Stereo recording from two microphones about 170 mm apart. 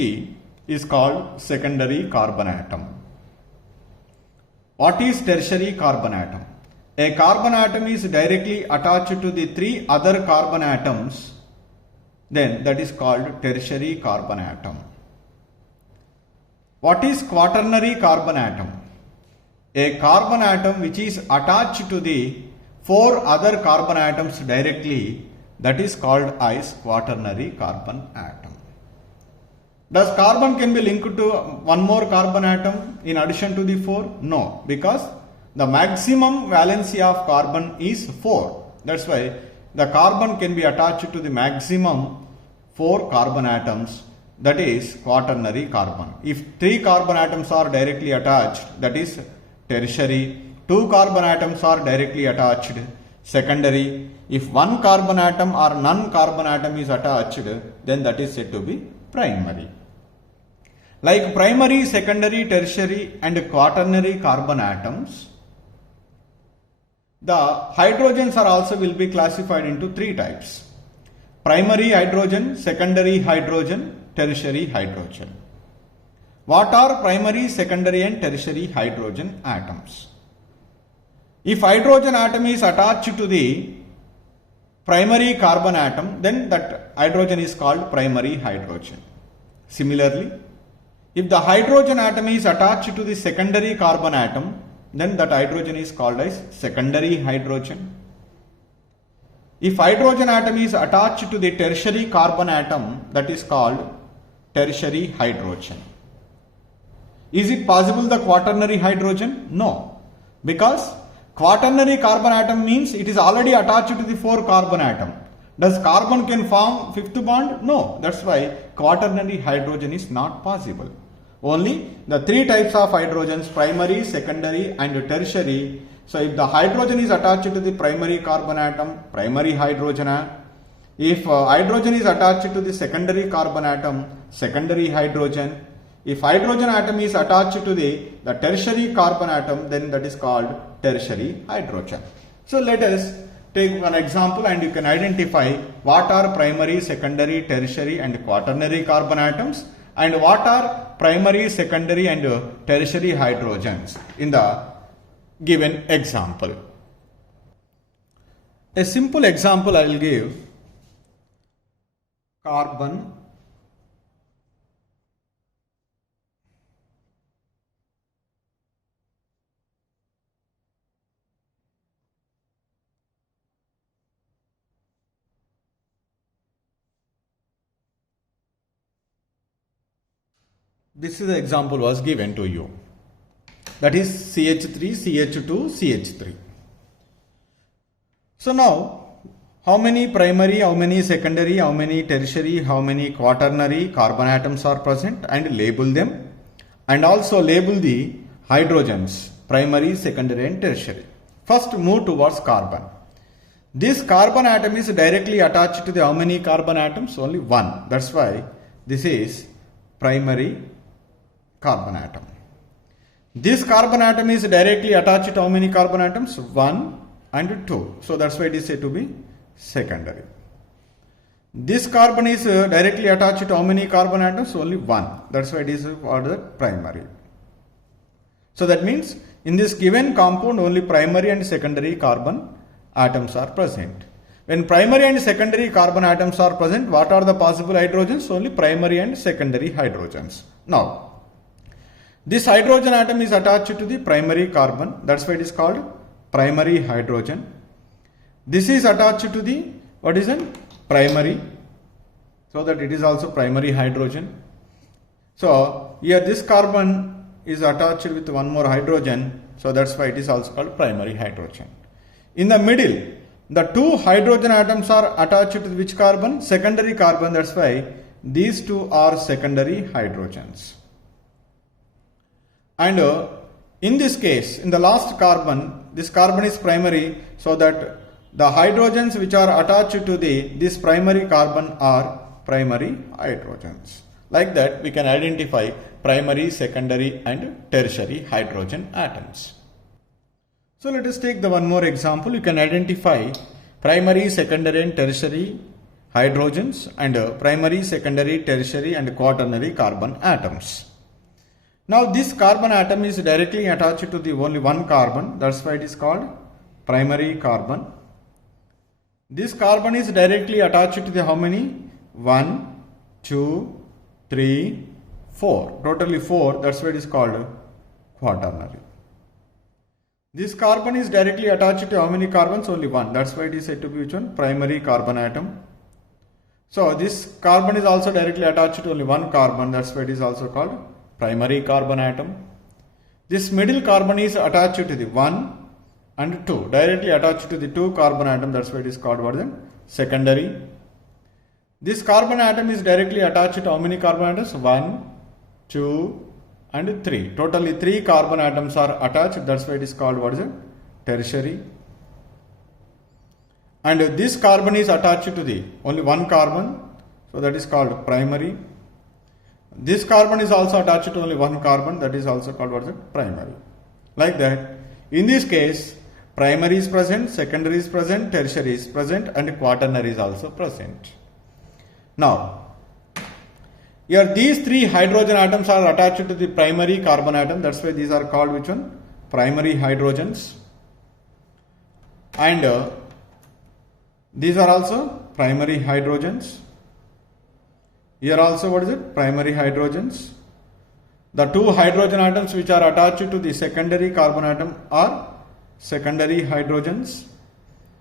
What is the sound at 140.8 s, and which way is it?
A man's voice, 25° left (ahead or behind).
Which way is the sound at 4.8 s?
50° left (ahead or behind).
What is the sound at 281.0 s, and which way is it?
A man's voice, 60° left (ahead or behind).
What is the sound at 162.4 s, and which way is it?
A man's voice, 75° left (ahead or behind).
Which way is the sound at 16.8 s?
50° left (ahead or behind).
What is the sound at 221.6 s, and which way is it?
A man's voice, 60° left (ahead or behind).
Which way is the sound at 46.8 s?
50° left (ahead or behind).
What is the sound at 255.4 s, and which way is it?
A man's voice, 60° left (ahead or behind).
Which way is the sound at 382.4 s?
50° left (ahead or behind).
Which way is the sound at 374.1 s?
55° left (ahead or behind).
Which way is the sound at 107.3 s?
35° left (ahead or behind).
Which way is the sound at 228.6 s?
60° left (ahead or behind).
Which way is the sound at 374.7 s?
50° left (ahead or behind).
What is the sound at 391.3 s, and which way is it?
A man's voice, 55° left (ahead or behind).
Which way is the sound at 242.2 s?
60° left (ahead or behind).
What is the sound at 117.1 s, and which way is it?
A man's voice, 40° left (ahead or behind).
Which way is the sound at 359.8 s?
55° left (ahead or behind).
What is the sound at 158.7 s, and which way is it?
A man's voice, 70° left (ahead or behind).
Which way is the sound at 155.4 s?
50° left (ahead or behind).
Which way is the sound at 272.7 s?
55° left (ahead or behind).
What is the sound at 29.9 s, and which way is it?
A man's voice, 55° left (ahead or behind).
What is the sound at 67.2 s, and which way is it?
A man's voice, 45° left (ahead or behind).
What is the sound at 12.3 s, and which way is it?
A man's voice, 50° left (ahead or behind).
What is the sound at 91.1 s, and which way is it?
A man's voice, 40° left (ahead or behind).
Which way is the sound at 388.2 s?
55° left (ahead or behind).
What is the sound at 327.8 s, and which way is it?
A man's voice, 55° left (ahead or behind).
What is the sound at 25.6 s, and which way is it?
A man's voice, 45° left (ahead or behind).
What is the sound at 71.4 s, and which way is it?
A man's voice, 45° left (ahead or behind).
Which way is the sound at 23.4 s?
50° left (ahead or behind).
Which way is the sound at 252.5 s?
65° left (ahead or behind).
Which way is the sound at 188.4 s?
60° left (ahead or behind).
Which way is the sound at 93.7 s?
45° left (ahead or behind).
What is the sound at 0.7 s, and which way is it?
A man's voice, 45° left (ahead or behind).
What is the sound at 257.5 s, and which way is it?
Speech, 65° left (ahead or behind).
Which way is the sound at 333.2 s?
55° left (ahead or behind).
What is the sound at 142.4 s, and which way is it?
A man's voice, 60° left (ahead or behind).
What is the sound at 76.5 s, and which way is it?
A man's voice, 40° left (ahead or behind).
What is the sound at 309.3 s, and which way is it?
A man's voice, 60° left (ahead or behind).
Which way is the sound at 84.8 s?
45° left (ahead or behind).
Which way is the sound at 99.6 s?
40° left (ahead or behind).